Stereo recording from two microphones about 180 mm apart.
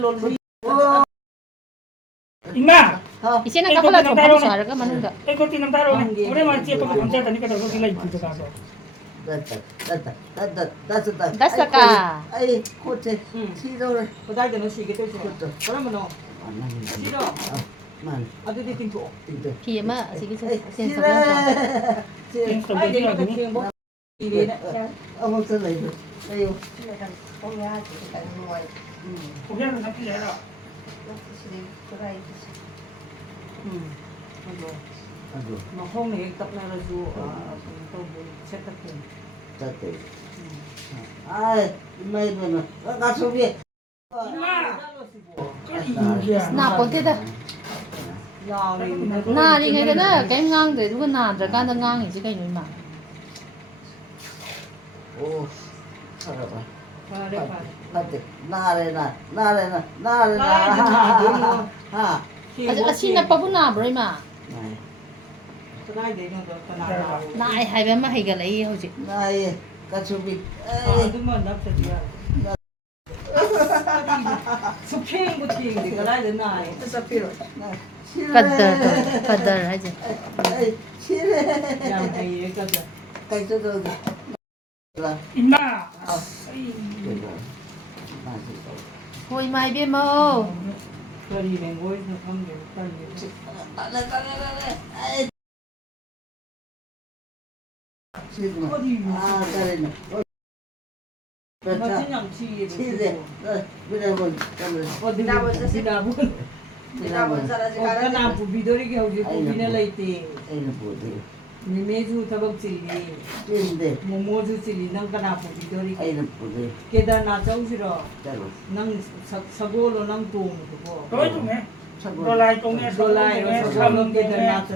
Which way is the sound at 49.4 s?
20° right (ahead or behind).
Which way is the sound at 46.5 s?
20° right (ahead or behind).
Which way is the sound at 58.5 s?
20° right (ahead or behind).